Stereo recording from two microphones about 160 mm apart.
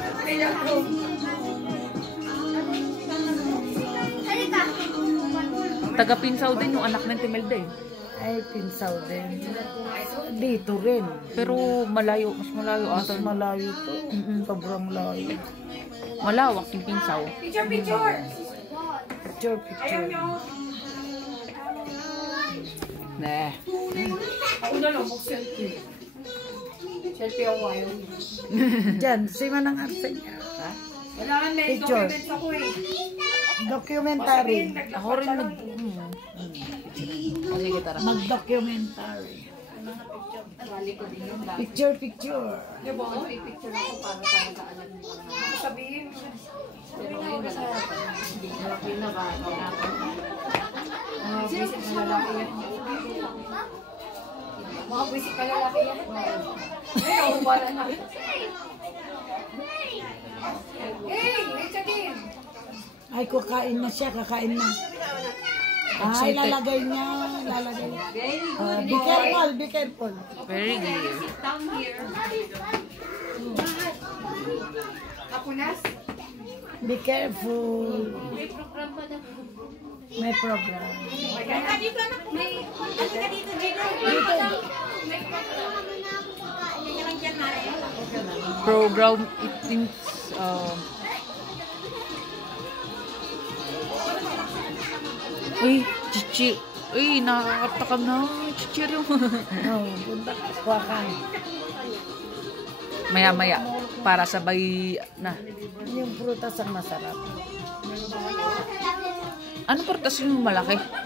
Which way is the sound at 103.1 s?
20° right (ahead or behind).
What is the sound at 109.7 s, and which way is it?
A woman's voice, 30° right (ahead or behind).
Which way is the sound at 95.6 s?
40° right (ahead or behind).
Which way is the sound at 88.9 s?
25° right (ahead or behind).